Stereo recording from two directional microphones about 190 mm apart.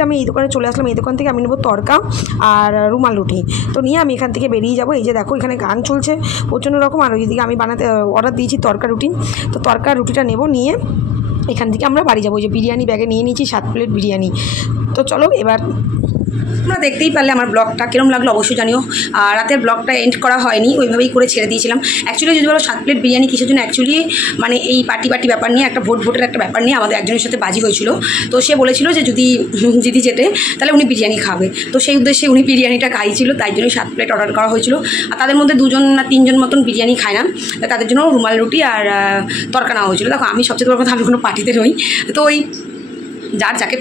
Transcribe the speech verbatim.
আমি এই দোকানে চলে আসলাম। এই দোকান থেকে আমি নেবো তড়কা আর রুমাল রুটি। তো নিয়ে আমি এখান থেকে বেরিয়ে যাবো। এই যে দেখো এখানে গান চলছে প্রচণ্ড রকম, আর ওইদিকে আমি বানাতে অর্ডার দিয়েছি তড়কা রুটি। তো তড়কা রুটিটা নেব, নিয়ে এখান থেকে আমরা বাড়ি যাবো। ওই যে বিরিয়ানি ব্যাগে নিয়ে নিয়েছি সাত প্লেট বিরিয়ানি। তো চলো এবার তোমরা দেখতেই পারলে আমার ব্লগটা কীরকম লাগলো অবশ্যই জানিও। আর রাতের ব্লগটা এন্ড করা হয়নি, ওইভাবেই করে ছেড়ে দিয়েছিলাম। অ্যাকচুয়ালি যদি বলো সাত প্লেট বিরিয়ানি কিসের জন্য, অ্যাকচুয়ালি মানে এই পার্টি পার্টি ব্যাপার নিয়ে একটা ভোট ভোটের একটা ব্যাপার নিয়ে আমাদের একজনের সাথে বাজি হয়েছিল। তো সে বলেছিল যে যদি জিদি যেতে তাহলে উনি বিরিয়ানি খাবে, তো সেই উদ্দেশ্যে উনি বিরিয়ানিটা খাইছিল, তাই জন্যই সাত প্লেট অর্ডার করা হয়েছিল। আর তাদের মধ্যে দুজন না তিনজন মতন বিরিয়ানি খায় না, তাদের জন্য রুমাল রুটি আর তড়কা নেওয়া হয়েছিল। দেখো আমি সবচেয়ে বড় কথা আমি কোনো পার্টিতে রই, তো ওই যার যাকে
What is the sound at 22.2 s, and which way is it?
A woman's voice, 5° right (ahead or behind).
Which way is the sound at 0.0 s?
35° left (ahead or behind).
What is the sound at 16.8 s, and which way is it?
Speech, 5° right (ahead or behind).